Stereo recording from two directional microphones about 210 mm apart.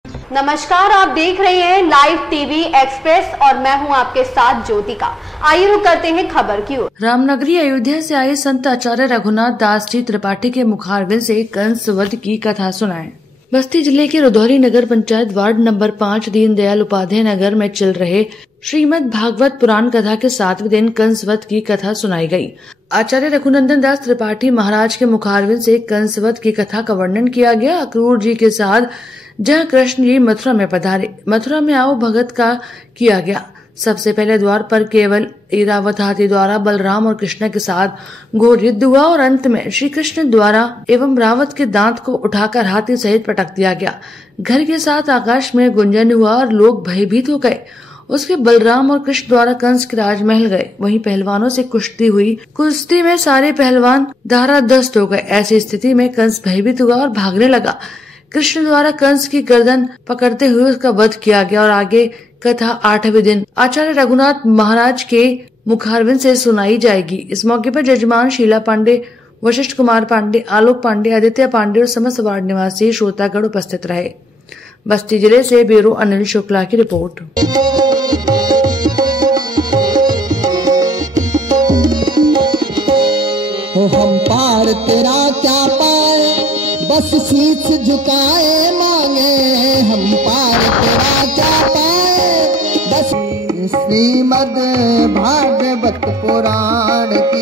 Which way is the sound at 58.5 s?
Centre (ahead or behind).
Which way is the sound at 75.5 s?
Centre (ahead or behind).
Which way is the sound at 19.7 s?
5° left (ahead or behind).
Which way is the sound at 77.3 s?
20° right (ahead or behind).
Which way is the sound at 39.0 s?
Centre (ahead or behind).